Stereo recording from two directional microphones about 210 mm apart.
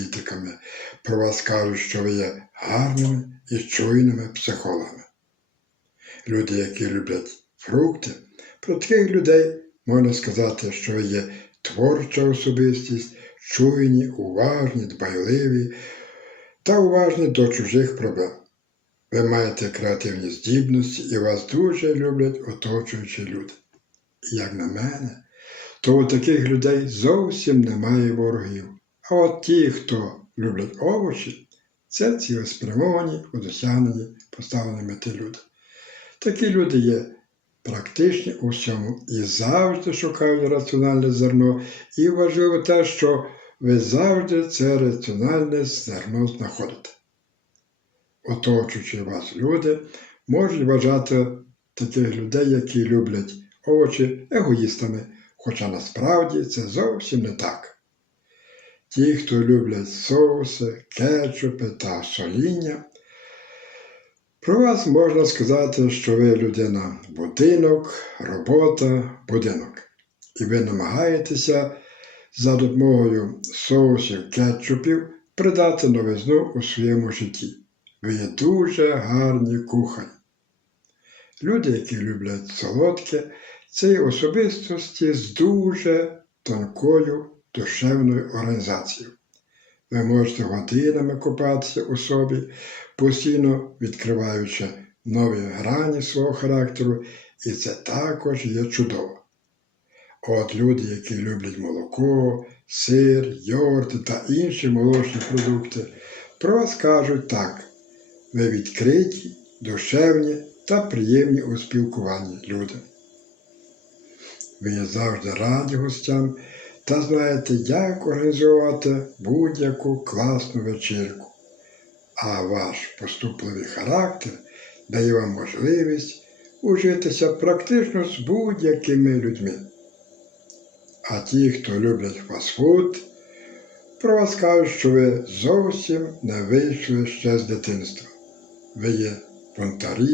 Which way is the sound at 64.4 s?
45° right (ahead or behind).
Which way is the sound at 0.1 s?
45° right (ahead or behind).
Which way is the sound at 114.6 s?
45° right (ahead or behind).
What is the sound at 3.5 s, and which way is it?
Speech, 45° right (ahead or behind).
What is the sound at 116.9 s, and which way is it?
Speech, 45° right (ahead or behind).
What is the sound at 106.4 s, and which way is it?
Speech, 45° right (ahead or behind).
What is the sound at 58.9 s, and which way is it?
Speech, 45° right (ahead or behind).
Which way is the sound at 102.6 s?
45° right (ahead or behind).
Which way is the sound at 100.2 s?
45° right (ahead or behind).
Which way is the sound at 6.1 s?
45° right (ahead or behind).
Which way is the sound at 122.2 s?
45° right (ahead or behind).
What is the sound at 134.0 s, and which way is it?
Speech, 45° right (ahead or behind).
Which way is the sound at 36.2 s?
45° right (ahead or behind).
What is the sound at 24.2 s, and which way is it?
Speech, 45° right (ahead or behind).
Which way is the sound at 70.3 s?
45° right (ahead or behind).